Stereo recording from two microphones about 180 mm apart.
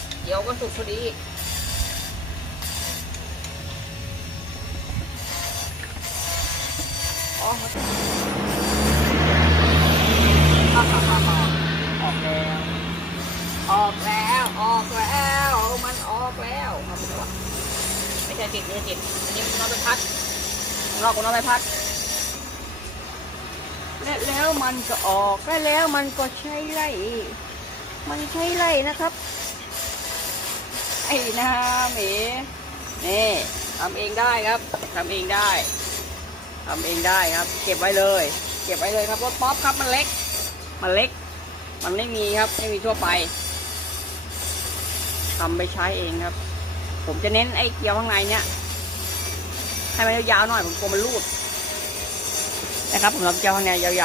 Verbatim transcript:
เดี๋ยวก็สุกพอดีอ๋อออกแล้วออกแล้วออกแล้วมันออกแล้วครับไม่ใช่ติดไม่ใช่ติดอันนี้มันน้ำใบพัดนอกของน้ำใบพัดและแล้วมันก็ออกและแล้วมันก็ใช้ไล่มันใช้ไล่นะครับไอ้น้ำเอ๋นี่ทำเองได้ครับทำเองได้ทำเองได้ครับเก็บไว้เลยเก็บไว้เลยครับรถป๊อปครับมันเล็กมันเล็กมันไม่มีครับไม่มีทั่วไปทำไปใช้เองครับผมจะเน้นไอ้เกลียวข้างในเนี้ยให้มันยาวๆหน่อยผมกลัวมันรูดนะครับผมทำเกลียวข้างในยาว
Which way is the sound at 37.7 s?
15° left (ahead or behind).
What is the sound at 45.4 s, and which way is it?
Speech, 15° left (ahead or behind).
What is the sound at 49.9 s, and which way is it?
Speech, 15° left (ahead or behind).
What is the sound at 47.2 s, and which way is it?
Speech, 15° left (ahead or behind).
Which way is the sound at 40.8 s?
15° left (ahead or behind).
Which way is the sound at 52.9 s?
10° left (ahead or behind).